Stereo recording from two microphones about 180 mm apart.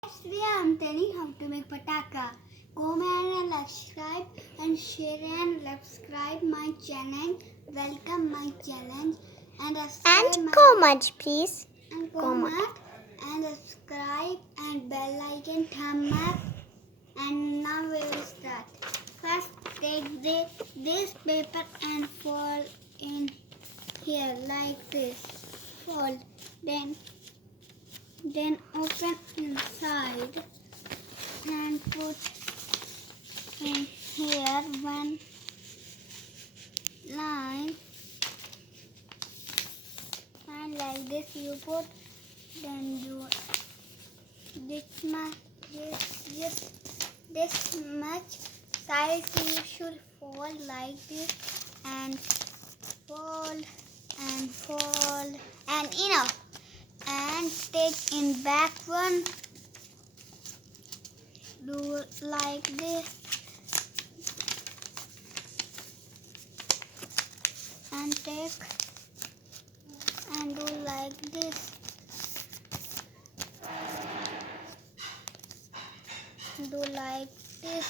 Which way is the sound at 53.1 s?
Centre (ahead or behind).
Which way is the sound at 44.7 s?
10° left (ahead or behind).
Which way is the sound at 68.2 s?
5° right (ahead or behind).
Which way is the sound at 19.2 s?
35° left (ahead or behind).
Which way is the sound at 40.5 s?
5° left (ahead or behind).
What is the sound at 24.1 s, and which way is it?
A child's voice, 60° left (ahead or behind).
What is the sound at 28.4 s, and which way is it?
A child's voice, 60° left (ahead or behind).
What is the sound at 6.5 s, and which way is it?
A child's voice, 20° left (ahead or behind).